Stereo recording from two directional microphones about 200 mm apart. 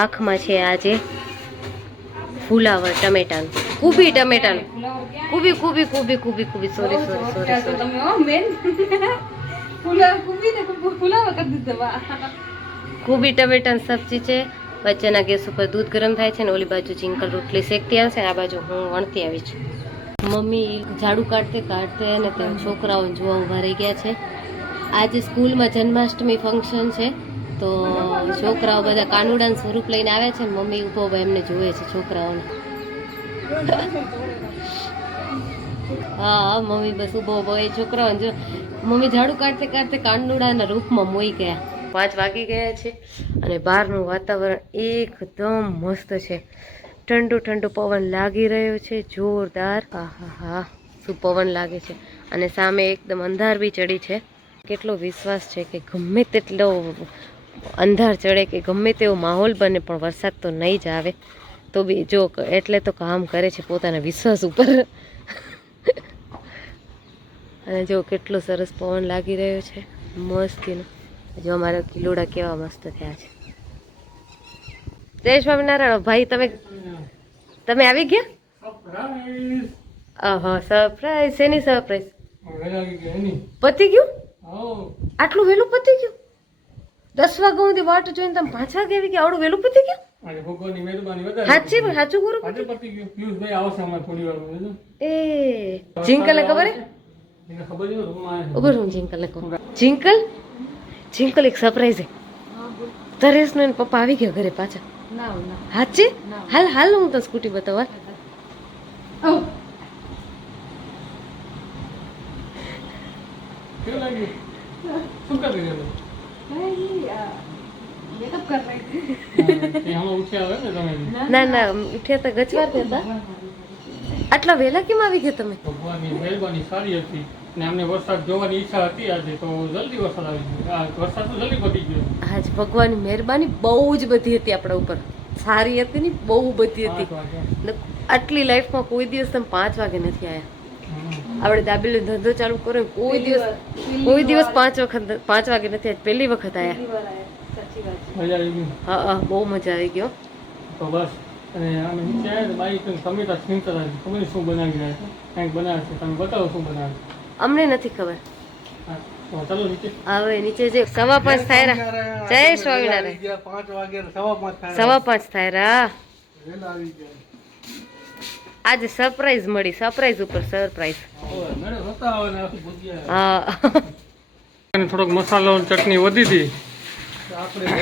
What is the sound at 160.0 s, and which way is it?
Speech, 10° right (ahead or behind).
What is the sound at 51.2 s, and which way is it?
Speech, 20° right (ahead or behind).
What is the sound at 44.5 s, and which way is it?
Speech, 10° right (ahead or behind).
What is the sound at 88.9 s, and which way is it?
A woman's voice, 5° right (ahead or behind).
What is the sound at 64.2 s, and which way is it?
Speech, 25° right (ahead or behind).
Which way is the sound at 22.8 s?
30° right (ahead or behind).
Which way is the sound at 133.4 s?
15° right (ahead or behind).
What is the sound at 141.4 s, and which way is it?
A woman's voice, 10° right (ahead or behind).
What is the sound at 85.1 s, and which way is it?
A woman's voice, 10° right (ahead or behind).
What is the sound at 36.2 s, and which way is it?
A woman's voice, 35° right (ahead or behind).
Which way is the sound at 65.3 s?
15° right (ahead or behind).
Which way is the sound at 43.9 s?
5° right (ahead or behind).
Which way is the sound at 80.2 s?
Centre (ahead or behind).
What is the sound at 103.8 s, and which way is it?
A woman's voice, 15° right (ahead or behind).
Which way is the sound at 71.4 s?
15° right (ahead or behind).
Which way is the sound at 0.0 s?
5° right (ahead or behind).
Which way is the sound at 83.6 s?
10° right (ahead or behind).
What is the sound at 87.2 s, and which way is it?
A woman's voice, 20° right (ahead or behind).